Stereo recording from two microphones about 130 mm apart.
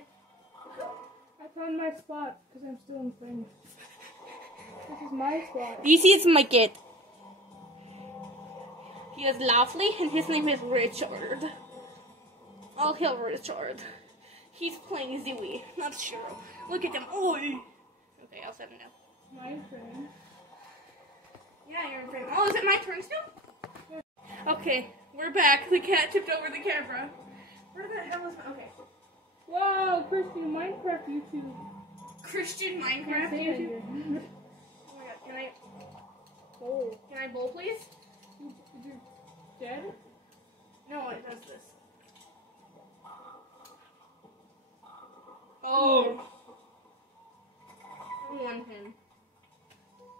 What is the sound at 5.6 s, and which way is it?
A woman's voice, 85° right.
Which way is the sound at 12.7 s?
50° right (ahead or behind).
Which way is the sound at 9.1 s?
55° right (ahead or behind).